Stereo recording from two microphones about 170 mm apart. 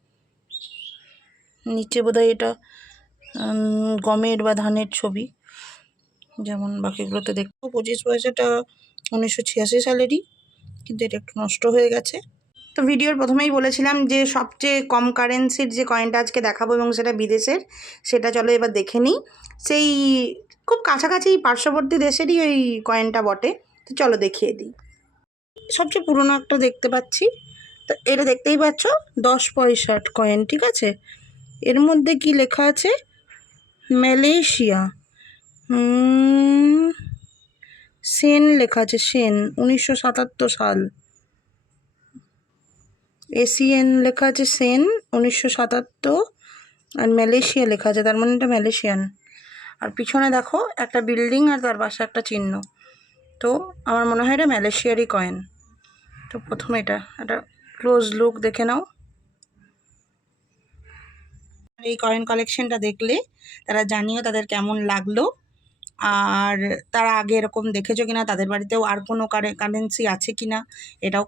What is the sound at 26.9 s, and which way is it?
Speech, 15° left (ahead or behind).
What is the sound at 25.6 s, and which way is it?
Speech, 40° left (ahead or behind).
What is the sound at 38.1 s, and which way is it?
Speech, 35° left (ahead or behind).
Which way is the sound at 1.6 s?
Centre (ahead or behind).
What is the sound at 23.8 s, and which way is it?
Speech, 5° right (ahead or behind).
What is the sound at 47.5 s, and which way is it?
Speech, 25° left (ahead or behind).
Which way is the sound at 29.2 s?
40° left (ahead or behind).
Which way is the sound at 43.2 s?
25° left (ahead or behind).